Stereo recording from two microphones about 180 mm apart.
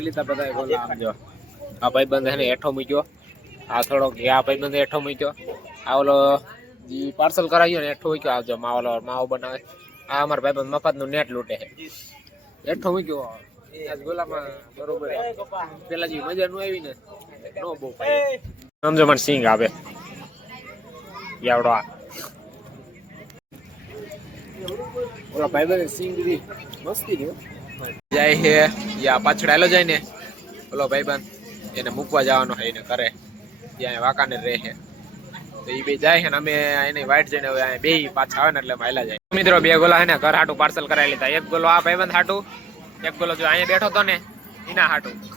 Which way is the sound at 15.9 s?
5° right (ahead or behind).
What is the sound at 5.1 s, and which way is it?
Speech, 10° left (ahead or behind).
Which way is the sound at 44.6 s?
10° left (ahead or behind).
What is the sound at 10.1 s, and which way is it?
Speech, 5° left (ahead or behind).